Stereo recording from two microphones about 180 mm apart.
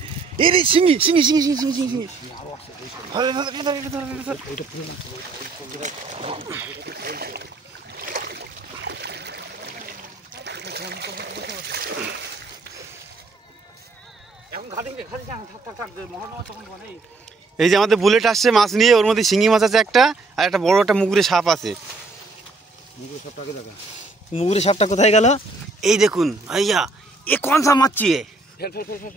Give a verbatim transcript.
এরে সিঙ্গি সিঙ্গি সিঙ্গি সিঙ্গি সিঙ্গি সিঙ্গি আরে ধর ধর ধর ধর এটা পুরো না এখন ঘাটে ঘাটে থাক থাক থাক মহানমা তখন বনে এই যে আমাদের বুলেট আসছে মাছ নিয়ে ওর মধ্যে শিঙি মাছ আছে একটা আর একটা বড় একটা মুগুরে সাপ আছে মুগুরে সাপটাকে দেখা মুগুরে সাপটা কোথায় গেল এই দেখুন ভাইয়া এ কোন সা মাছ চিয়ে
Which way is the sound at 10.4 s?
70° right (ahead or behind).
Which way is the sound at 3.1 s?
25° right (ahead or behind).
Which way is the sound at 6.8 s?
60° right (ahead or behind).